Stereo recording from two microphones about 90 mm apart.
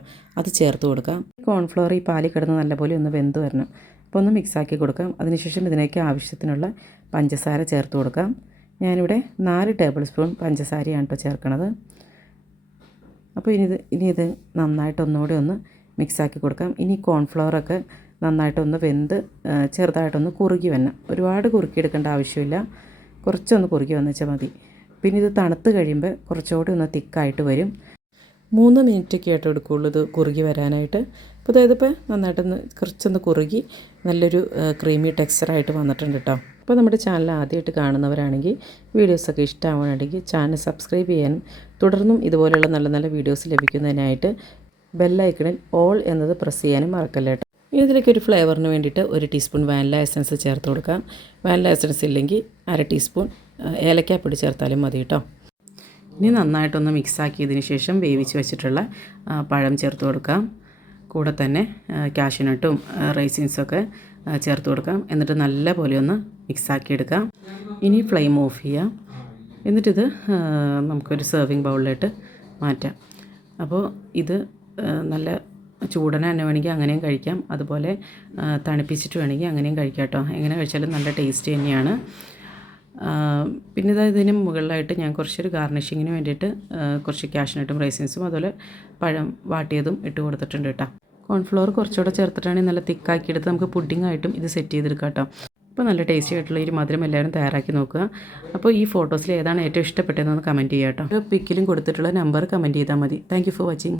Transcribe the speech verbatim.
അത് ചേർത്ത് കൊടുക്കാം. കോൺഫ്ലവർ ഈ പാലിൽ കിടന്ന് നല്ലപോലെ ഒന്ന് വെന്ത് വരണം. അപ്പോൾ ഒന്ന് മിക്സാക്കി കൊടുക്കാം. അതിനുശേഷം ഇതിലേക്ക് ആവശ്യത്തിനുള്ള പഞ്ചസാര ചേർത്ത് കൊടുക്കാം. ഞാനിവിടെ നാല് ടേബിൾ സ്പൂൺ പഞ്ചസാരയാണ് കേട്ടോ ചേർക്കണത്. അപ്പോൾ ഇനി ഇത് ഇനി ഇത് നന്നായിട്ട് ഒന്നുകൂടി ഒന്ന് മിക്സാക്കി കൊടുക്കാം. ഇനി കോൺഫ്ലവറൊക്കെ നന്നായിട്ടൊന്ന് വെന്ത് ചെറുതായിട്ടൊന്ന് കുറുകി വരണം. ഒരുപാട് കുറുക്കിയെടുക്കേണ്ട ആവശ്യമില്ല, കുറച്ചൊന്ന് കുറുകി വന്നുവെച്ചാൽ മതി. പിന്നെ ഇത് തണുത്ത് കഴിയുമ്പോൾ കുറച്ചുകൂടി ഒന്ന് തിക്കായിട്ട് വരും. മൂന്ന് മിനിറ്റൊക്കെ ആയിട്ട് എടുക്കുകയുള്ളൂ ഇത് കുറുകി വരാനായിട്ട്. അപ്പോൾ അതായത് ഇപ്പോൾ നന്നായിട്ടൊന്ന് കുറച്ചൊന്ന് കുറുകി നല്ലൊരു ക്രീമി ടെക്സ്ചറായിട്ട് വന്നിട്ടുണ്ട് കേട്ടോ. അപ്പോൾ നമ്മുടെ ചാനൽ ആദ്യമായിട്ട് കാണുന്നവരാണെങ്കിൽ വീഡിയോസൊക്കെ ഇഷ്ടമാവുകയാണെങ്കിൽ ചാനൽ സബ്സ്ക്രൈബ് ചെയ്യാനും തുടർന്നും ഇതുപോലെയുള്ള നല്ല നല്ല വീഡിയോസ് ലഭിക്കുന്നതിനായിട്ട് ബെല്ലൈക്കണിൽ ഓൾ എന്നത് പ്രസ് ചെയ്യാനും മറക്കല്ല കേട്ടോ. ഇനി ഇതിലേക്ക് ഒരു ഫ്ലേവറിന് വേണ്ടിയിട്ട് ഒരു ടീസ്പൂൺ വാനില എസൻസ് ചേർത്ത് കൊടുക്കാം. വാനില എസൻസ് ഇല്ലെങ്കിൽ അര ടീസ്പൂൺ ഏലക്കാപ്പൊടി ചേർത്താലും മതി കേട്ടോ. ഇനി നന്നായിട്ടൊന്ന് മിക്സാക്കിയതിന് ശേഷം വേവിച്ച് വെച്ചിട്ടുള്ള പഴം ചേർത്ത് കൊടുക്കാം. കൂടെ തന്നെ കാഷ്യൂനട്ടും റൈസിൻസൊക്കെ ചേർത്ത് കൊടുക്കാം. എന്നിട്ട് നല്ല പോലെ ഒന്ന് മിക്സാക്കിയെടുക്കാം. ഇനി ഫ്ലെയിം ഓഫ് ചെയ്യാം. എന്നിട്ടിത് നമുക്കൊരു സെർവിങ് ബൗളിലോട്ട് മാറ്റാം. അപ്പോൾ ഇത് നല്ല ചൂടനെ തന്നെ വേണമെങ്കിൽ അങ്ങനെയും കഴിക്കാം, അതുപോലെ തണുപ്പിച്ചിട്ട് വേണമെങ്കിൽ അങ്ങനെയും കഴിക്കാം കേട്ടോ. എങ്ങനെ കഴിച്ചാലും നല്ല ടേസ്റ്റ് തന്നെയാണ്. പിന്നെ ഇതാ ഇതിന് മുകളിലായിട്ട് ഞാൻ കുറച്ചൊരു ഗാർണിഷിങ്ങിന് വേണ്ടിയിട്ട് കുറച്ച് കാഷ്യൂനട്ടും റൈസിൻസും അതുപോലെ പഴം വാട്ടിയതും ഇട്ട് കൊടുത്തിട്ടുണ്ട് കേട്ടോ. കോൺഫ്ലവർ കുറച്ചുകൂടെ ചേർത്തിട്ടാണെങ്കിൽ നല്ല തിക്കാക്കിയെടുത്ത് നമുക്ക് പുഡിങ്ങായിട്ടും ഇത് സെറ്റ് ചെയ്തെടുക്കാം കേട്ടോ. അപ്പോൾ നല്ല ടേസ്റ്റി ആയിട്ടുള്ള ഈ മധുരം എല്ലാവരും തയ്യാറാക്കി നോക്കുക. അപ്പോൾ ഈ ഫോട്ടോസിൽ ഏതാണ് ഏറ്റവും ഇഷ്ടപ്പെട്ടതെന്ന് കമൻറ്റ് ചെയ്യാം കേട്ടോ. പിക്കിലും കൊടുത്തിട്ടുള്ള നമ്പർ കമൻറ്റ് ചെയ്താൽ മതി. Thank you for watching.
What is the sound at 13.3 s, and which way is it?
Speech, 25° right (ahead or behind).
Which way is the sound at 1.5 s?
20° right (ahead or behind).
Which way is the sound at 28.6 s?
45° right (ahead or behind).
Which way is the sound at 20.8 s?
25° right (ahead or behind).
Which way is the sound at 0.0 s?
90° right.